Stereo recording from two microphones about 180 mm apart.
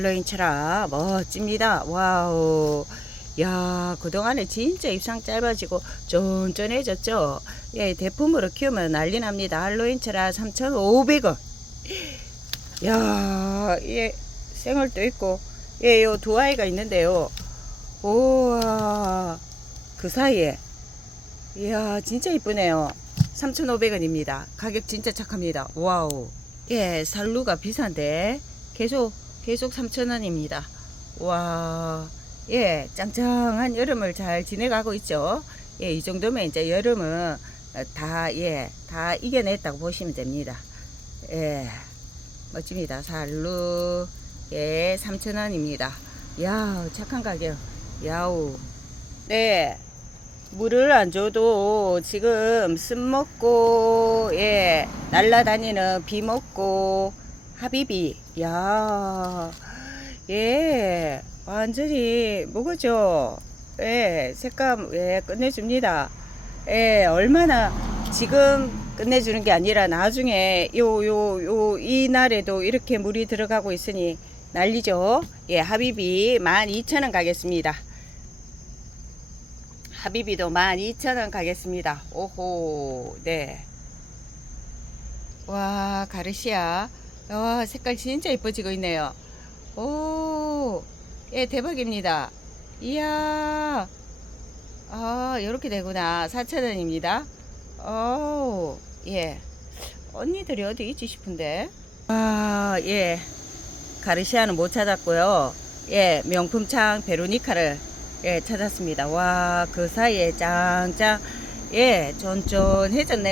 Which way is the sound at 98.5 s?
15° left (ahead or behind).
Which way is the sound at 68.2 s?
10° right (ahead or behind).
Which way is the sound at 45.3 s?
10° right (ahead or behind).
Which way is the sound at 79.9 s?
10° right (ahead or behind).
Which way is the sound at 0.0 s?
5° right (ahead or behind).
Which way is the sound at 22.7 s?
10° right (ahead or behind).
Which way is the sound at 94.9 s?
Centre (ahead or behind).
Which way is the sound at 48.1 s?
5° right (ahead or behind).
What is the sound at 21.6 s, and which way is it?
Speech, 5° right (ahead or behind).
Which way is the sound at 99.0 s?
5° right (ahead or behind).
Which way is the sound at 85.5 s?
Centre (ahead or behind).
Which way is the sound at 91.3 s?
5° left (ahead or behind).